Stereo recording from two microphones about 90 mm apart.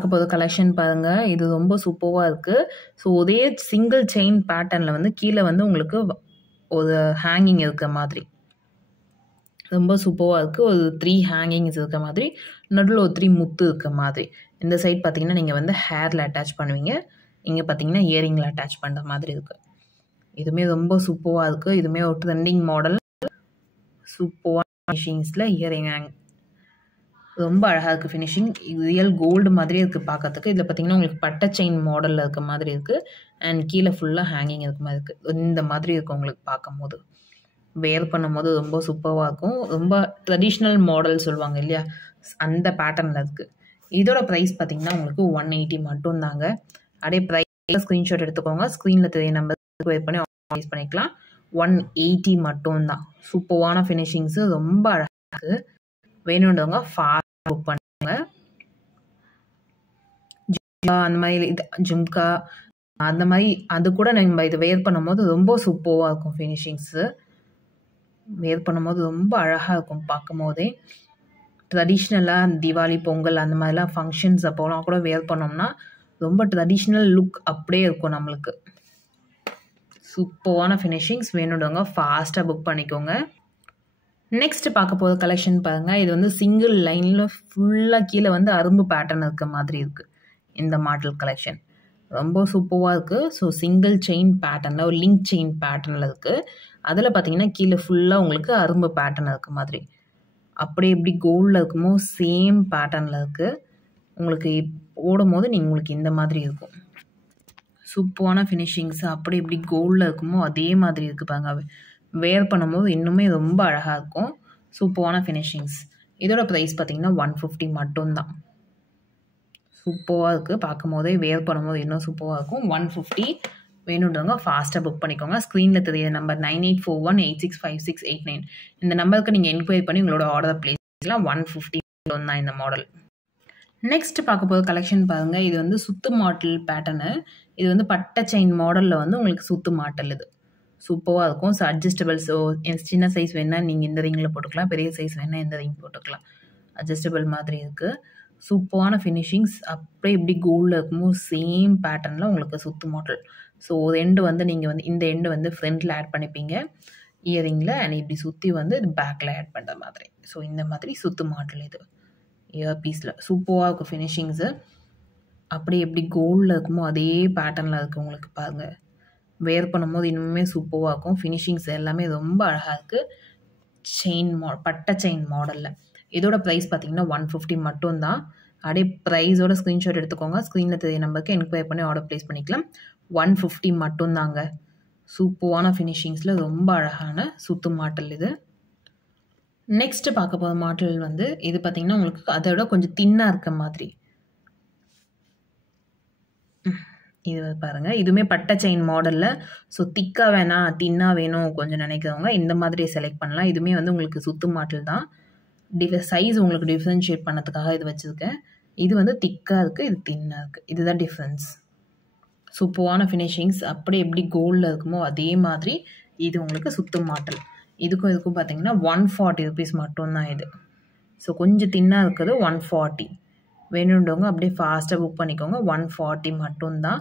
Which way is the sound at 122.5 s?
90° left.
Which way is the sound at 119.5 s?
20° left (ahead or behind).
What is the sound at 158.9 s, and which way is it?
A woman's voice, 35° left (ahead or behind).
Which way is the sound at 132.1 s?
40° left (ahead or behind).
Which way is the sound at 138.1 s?
35° left (ahead or behind).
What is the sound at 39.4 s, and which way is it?
Speech, 55° left (ahead or behind).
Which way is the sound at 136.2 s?
60° left (ahead or behind).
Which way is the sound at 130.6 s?
40° left (ahead or behind).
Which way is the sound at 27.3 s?
15° left (ahead or behind).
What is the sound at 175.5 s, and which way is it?
Speech, 50° left (ahead or behind).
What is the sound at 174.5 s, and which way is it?
A woman's voice, 40° left (ahead or behind).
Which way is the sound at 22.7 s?
30° left (ahead or behind).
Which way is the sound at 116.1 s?
45° left (ahead or behind).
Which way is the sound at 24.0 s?
25° left (ahead or behind).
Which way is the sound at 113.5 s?
25° left (ahead or behind).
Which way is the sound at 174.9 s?
30° left (ahead or behind).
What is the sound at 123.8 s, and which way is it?
Speech, 35° left (ahead or behind).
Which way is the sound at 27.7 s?
30° left (ahead or behind).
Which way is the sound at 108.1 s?
25° left (ahead or behind).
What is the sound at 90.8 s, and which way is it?
Speech, 25° left (ahead or behind).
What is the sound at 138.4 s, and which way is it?
A woman's voice, 20° left (ahead or behind).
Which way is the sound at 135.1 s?
60° left (ahead or behind).